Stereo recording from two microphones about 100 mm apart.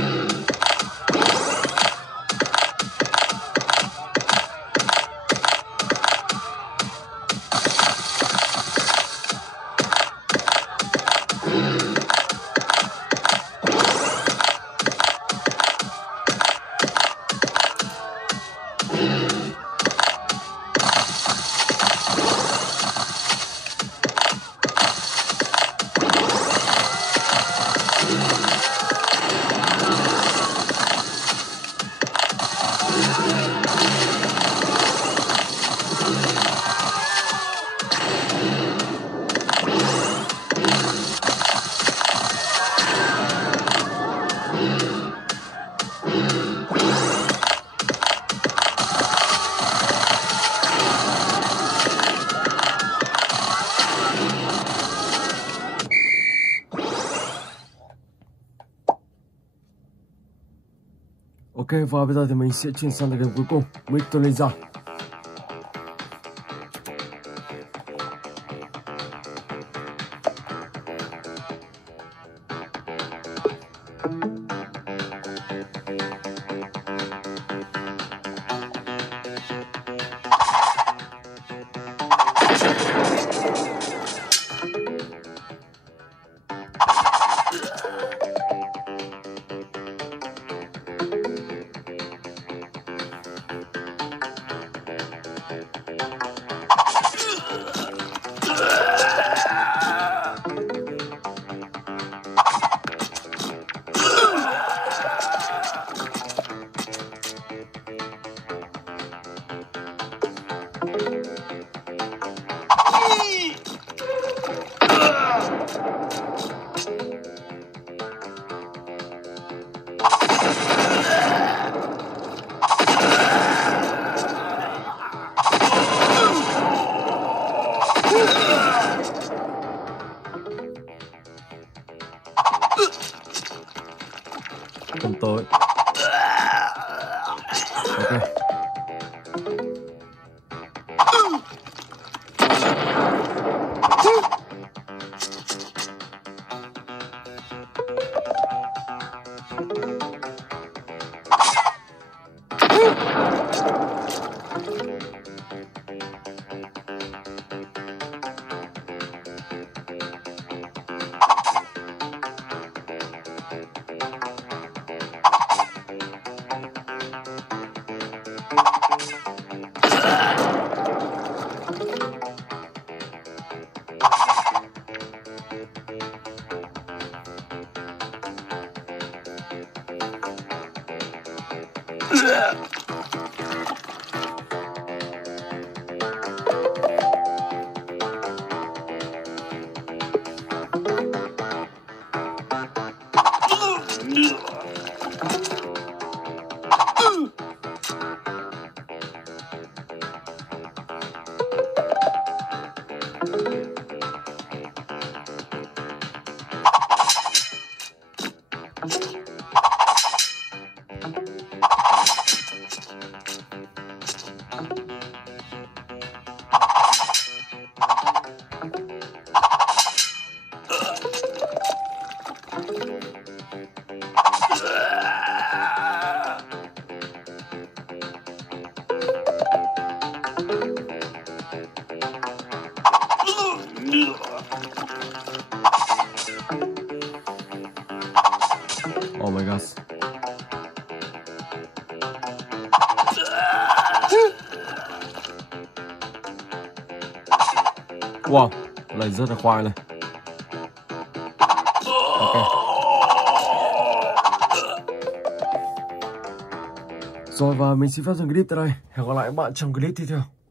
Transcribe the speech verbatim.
Ok, và bây giờ thì mình sẽ chuyển sang game cuối cùng, Victor Ninja. Không tối. Ok. Oh my gosh. Wow, lại rất là khoai này. Ok. Rồi và mình xin phép dừng clip tại đây. Hẹn gặp lại các bạn trong clip tiếp theo.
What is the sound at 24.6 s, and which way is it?
Ratchet, 5° left (ahead or behind).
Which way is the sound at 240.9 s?
30° left (ahead or behind).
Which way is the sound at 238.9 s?
35° left (ahead or behind).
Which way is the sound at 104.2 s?
35° left (ahead or behind).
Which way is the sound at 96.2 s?
Centre (ahead or behind).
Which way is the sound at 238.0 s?
Centre (ahead or behind).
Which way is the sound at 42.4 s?
Centre (ahead or behind).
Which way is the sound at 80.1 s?
Centre (ahead or behind).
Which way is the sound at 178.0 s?
Centre (ahead or behind).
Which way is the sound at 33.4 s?
Centre (ahead or behind).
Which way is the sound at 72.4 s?
5° left (ahead or behind).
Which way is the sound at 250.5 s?
Centre (ahead or behind).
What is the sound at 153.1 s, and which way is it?
Gunshot, centre (ahead or behind).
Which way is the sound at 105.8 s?
35° left (ahead or behind).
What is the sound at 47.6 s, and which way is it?
Computer keyboard, 35° left (ahead or behind).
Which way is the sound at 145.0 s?
Centre (ahead or behind).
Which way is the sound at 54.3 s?
Centre (ahead or behind).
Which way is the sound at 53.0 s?
Centre (ahead or behind).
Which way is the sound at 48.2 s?
35° left (ahead or behind).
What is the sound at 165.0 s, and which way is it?
Fowl, centre (ahead or behind).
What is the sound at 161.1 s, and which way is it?
Music, centre (ahead or behind).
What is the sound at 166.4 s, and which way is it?
Music, 5° left (ahead or behind).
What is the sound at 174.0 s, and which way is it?
Fowl, centre (ahead or behind).